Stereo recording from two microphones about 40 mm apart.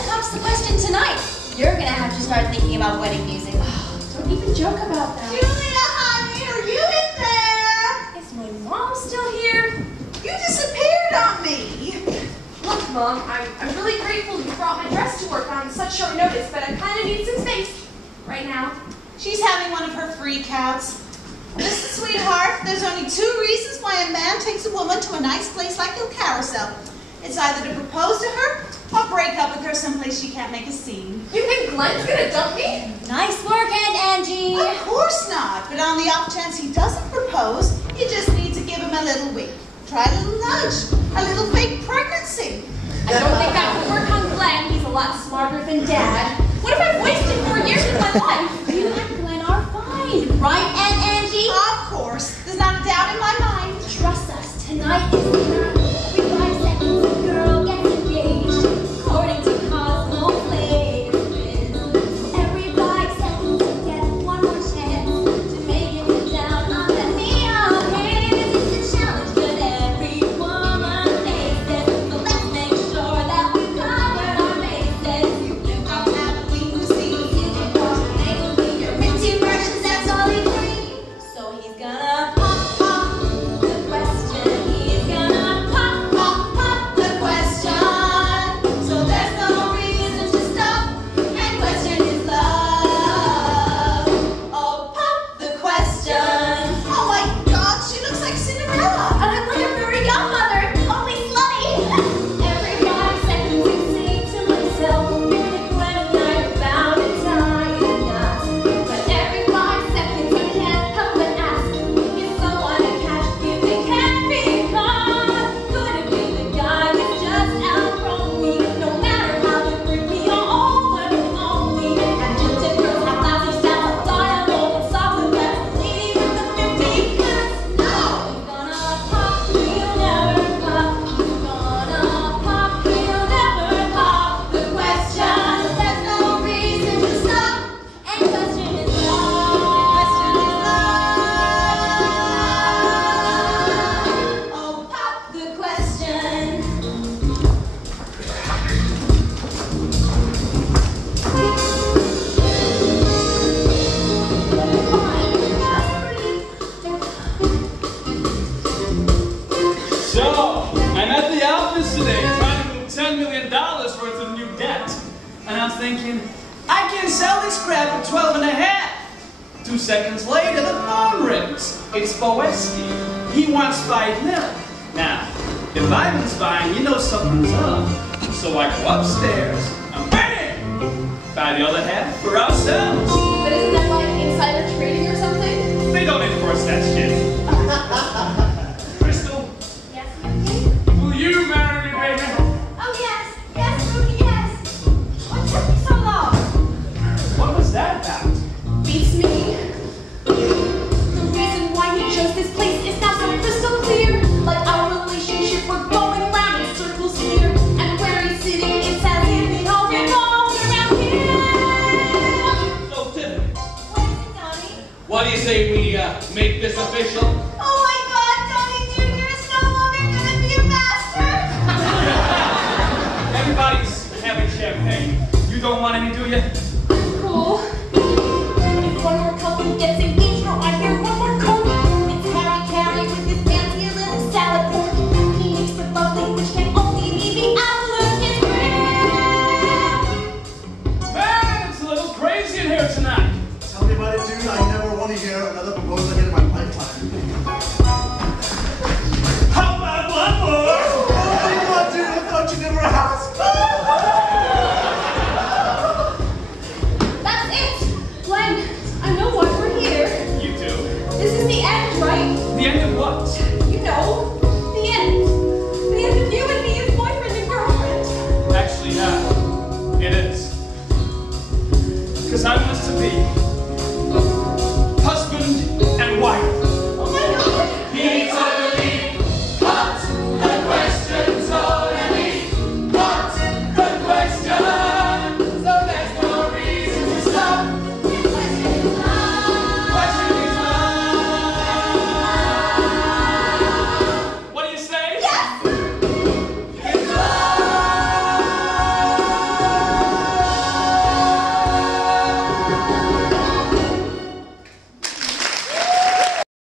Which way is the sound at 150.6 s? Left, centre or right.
Right.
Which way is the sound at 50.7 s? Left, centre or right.
Centre.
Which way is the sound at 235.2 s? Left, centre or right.
Centre.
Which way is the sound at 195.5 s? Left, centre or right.
Centre.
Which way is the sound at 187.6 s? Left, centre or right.
Right.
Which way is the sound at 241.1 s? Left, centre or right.
Centre.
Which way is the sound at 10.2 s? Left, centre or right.
Centre.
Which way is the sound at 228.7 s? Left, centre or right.
Centre.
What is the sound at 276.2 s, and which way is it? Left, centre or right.
Music, right.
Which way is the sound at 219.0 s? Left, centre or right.
Centre.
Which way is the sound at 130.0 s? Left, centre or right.
Centre.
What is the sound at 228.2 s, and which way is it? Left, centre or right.
Music, right.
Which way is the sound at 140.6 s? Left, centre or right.
Centre.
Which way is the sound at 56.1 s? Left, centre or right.
Right.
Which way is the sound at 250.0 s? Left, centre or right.
Right.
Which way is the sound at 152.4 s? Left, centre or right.
Right.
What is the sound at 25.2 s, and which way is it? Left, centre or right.
A woman's voice, centre.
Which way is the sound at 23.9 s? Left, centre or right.
Centre.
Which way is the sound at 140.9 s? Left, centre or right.
Centre.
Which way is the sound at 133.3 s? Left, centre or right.
Centre.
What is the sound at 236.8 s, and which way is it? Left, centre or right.
Music, centre.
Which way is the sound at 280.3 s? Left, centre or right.
Centre.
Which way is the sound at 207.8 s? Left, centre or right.
Centre.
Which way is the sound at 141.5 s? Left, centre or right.
Centre.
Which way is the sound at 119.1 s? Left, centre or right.
Centre.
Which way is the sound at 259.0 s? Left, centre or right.
Centre.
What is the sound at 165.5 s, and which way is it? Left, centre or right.
A man's voice, centre.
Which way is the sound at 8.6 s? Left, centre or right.
Centre.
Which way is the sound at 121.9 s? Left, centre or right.
Right.